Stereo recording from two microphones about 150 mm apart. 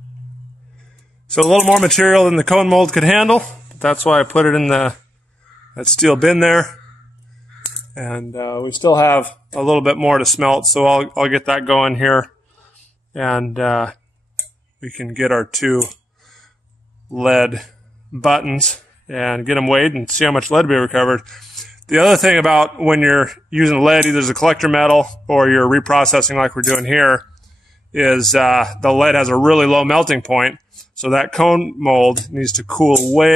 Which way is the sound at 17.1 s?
Centre (ahead or behind).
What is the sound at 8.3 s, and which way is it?
Speech, 25° left (ahead or behind).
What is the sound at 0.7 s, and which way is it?
Speech, 5° left (ahead or behind).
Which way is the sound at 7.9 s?
5° left (ahead or behind).